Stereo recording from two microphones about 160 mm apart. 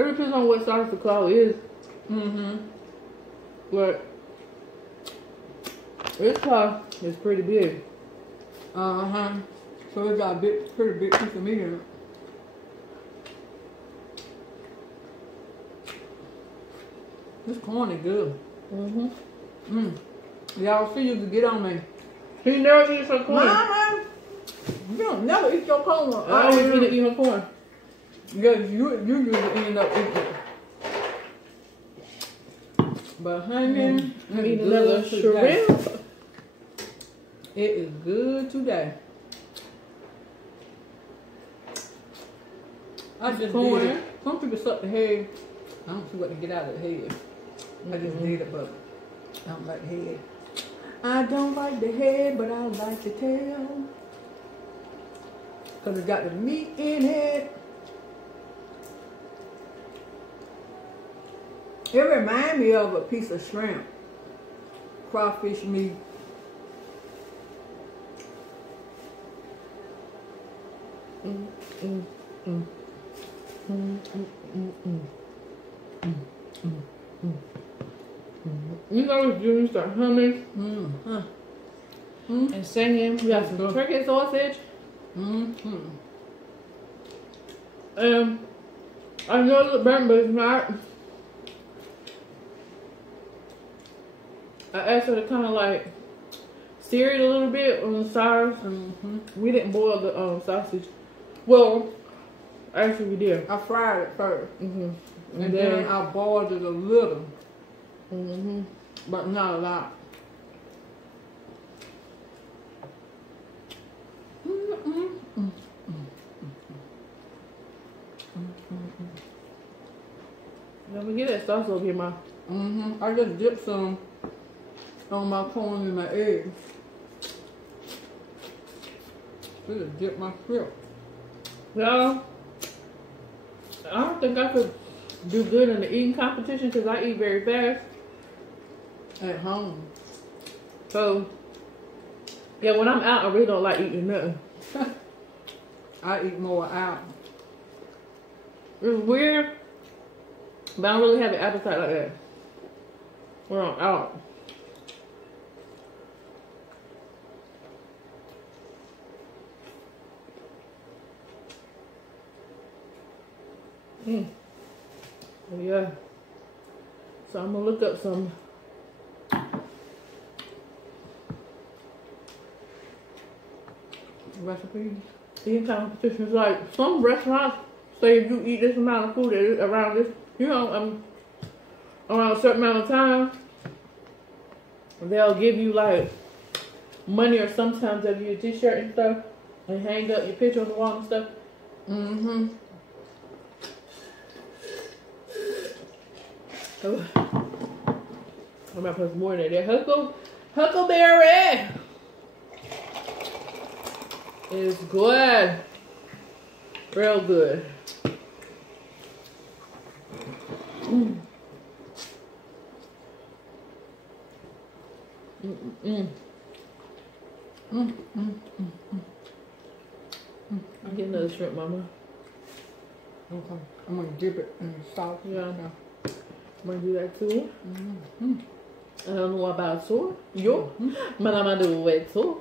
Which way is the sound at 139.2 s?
20° left (ahead or behind).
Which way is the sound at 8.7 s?
25° left (ahead or behind).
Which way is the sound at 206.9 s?
15° right (ahead or behind).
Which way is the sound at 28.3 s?
15° left (ahead or behind).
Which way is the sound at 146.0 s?
20° left (ahead or behind).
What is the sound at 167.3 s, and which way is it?
A man's voice, 15° right (ahead or behind).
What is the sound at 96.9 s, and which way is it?
Speech, 10° right (ahead or behind).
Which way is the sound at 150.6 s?
10° right (ahead or behind).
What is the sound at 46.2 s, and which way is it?
Speech, 25° left (ahead or behind).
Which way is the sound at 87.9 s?
10° right (ahead or behind).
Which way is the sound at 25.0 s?
20° left (ahead or behind).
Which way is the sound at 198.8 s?
10° right (ahead or behind).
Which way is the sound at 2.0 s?
25° left (ahead or behind).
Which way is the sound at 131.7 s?
15° right (ahead or behind).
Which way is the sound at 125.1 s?
20° left (ahead or behind).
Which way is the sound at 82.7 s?
5° right (ahead or behind).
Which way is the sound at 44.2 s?
20° left (ahead or behind).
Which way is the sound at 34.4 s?
10° right (ahead or behind).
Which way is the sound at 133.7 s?
10° right (ahead or behind).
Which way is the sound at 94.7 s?
10° right (ahead or behind).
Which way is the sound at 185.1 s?
10° right (ahead or behind).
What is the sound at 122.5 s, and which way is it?
Speech, 25° left (ahead or behind).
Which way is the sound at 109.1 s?
25° left (ahead or behind).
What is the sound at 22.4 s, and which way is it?
Speech, 15° right (ahead or behind).